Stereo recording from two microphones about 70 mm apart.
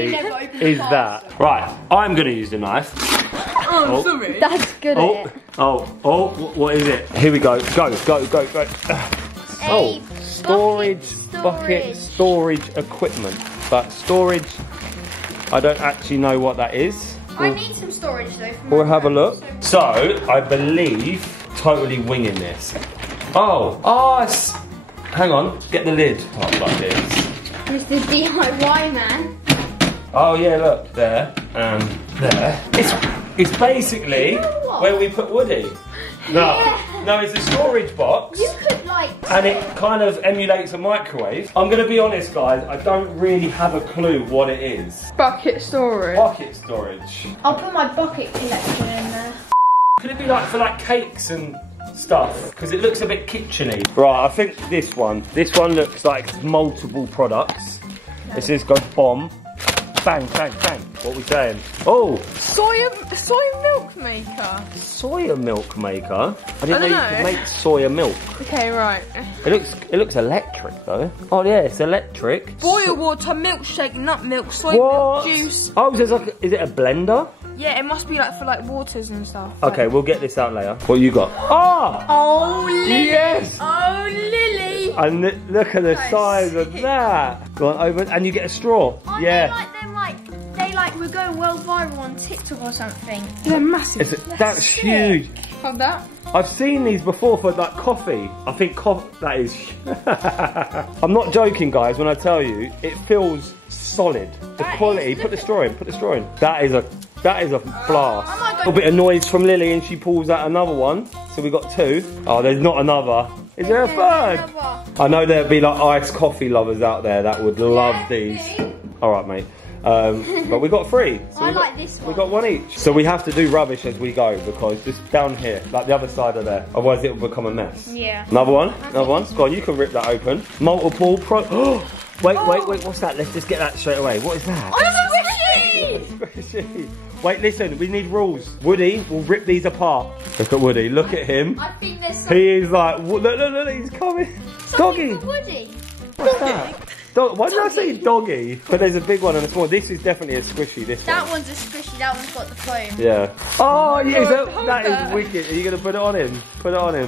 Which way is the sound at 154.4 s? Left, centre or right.
Right.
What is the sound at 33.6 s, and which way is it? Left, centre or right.
A man's voice, left.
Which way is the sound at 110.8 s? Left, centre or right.
Left.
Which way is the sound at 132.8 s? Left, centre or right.
Centre.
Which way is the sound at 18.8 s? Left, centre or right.
Left.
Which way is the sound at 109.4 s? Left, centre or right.
Left.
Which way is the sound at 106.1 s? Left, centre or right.
Left.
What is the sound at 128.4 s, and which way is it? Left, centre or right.
A man's voice, centre.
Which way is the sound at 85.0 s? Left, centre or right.
Left.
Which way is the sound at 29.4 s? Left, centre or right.
Right.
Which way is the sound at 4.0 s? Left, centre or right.
Right.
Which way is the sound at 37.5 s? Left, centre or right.
Centre.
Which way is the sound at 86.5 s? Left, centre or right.
Centre.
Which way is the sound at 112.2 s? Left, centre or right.
Left.